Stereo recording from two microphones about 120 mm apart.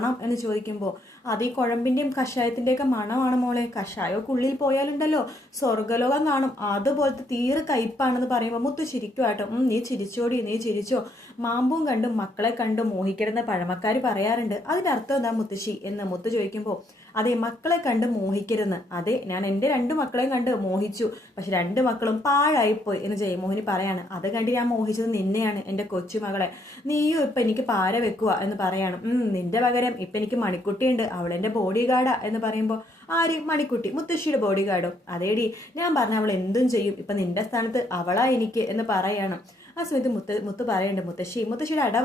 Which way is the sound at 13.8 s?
25° left (ahead or behind).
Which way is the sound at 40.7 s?
25° left (ahead or behind).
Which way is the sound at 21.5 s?
25° left (ahead or behind).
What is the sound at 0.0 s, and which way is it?
A woman's voice, 25° left (ahead or behind).